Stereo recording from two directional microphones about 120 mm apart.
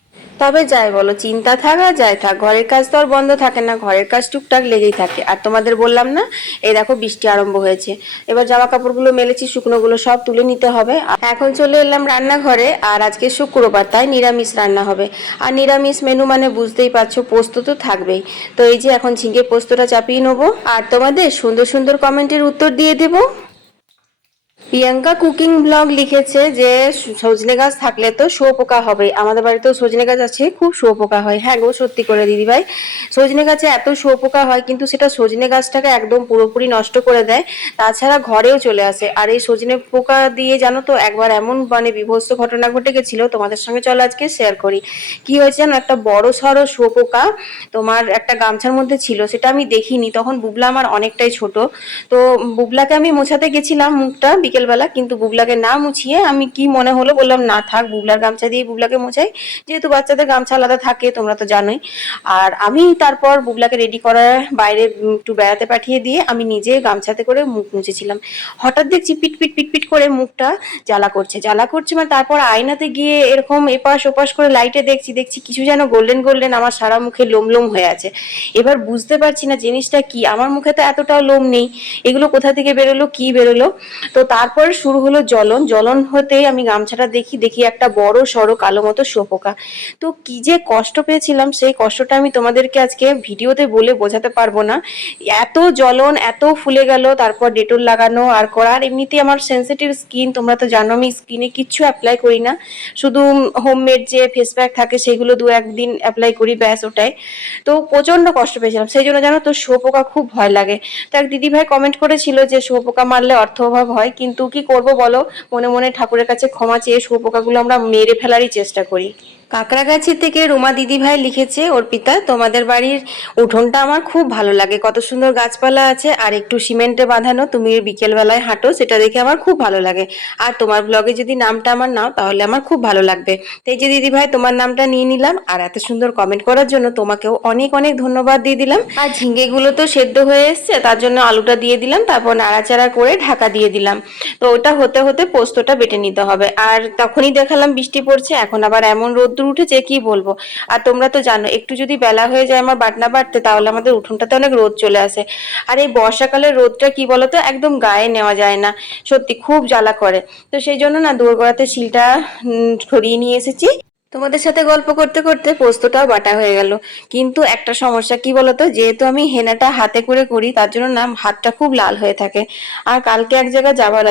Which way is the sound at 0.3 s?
25° left (ahead or behind).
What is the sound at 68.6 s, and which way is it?
Speech, 25° left (ahead or behind).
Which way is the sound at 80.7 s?
20° left (ahead or behind).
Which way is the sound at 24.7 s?
30° left (ahead or behind).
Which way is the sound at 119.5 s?
30° left (ahead or behind).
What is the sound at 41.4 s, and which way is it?
A man's voice, 15° left (ahead or behind).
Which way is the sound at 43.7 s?
15° left (ahead or behind).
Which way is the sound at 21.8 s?
25° left (ahead or behind).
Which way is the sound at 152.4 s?
15° left (ahead or behind).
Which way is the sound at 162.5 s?
5° left (ahead or behind).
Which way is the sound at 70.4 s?
25° left (ahead or behind).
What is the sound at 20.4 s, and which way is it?
A woman's voice, 35° left (ahead or behind).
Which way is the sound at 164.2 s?
35° left (ahead or behind).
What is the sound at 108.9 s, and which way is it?
Speech, 15° left (ahead or behind).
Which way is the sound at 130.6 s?
20° left (ahead or behind).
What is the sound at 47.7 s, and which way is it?
A woman's voice, 20° left (ahead or behind).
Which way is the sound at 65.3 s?
20° left (ahead or behind).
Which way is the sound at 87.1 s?
15° left (ahead or behind).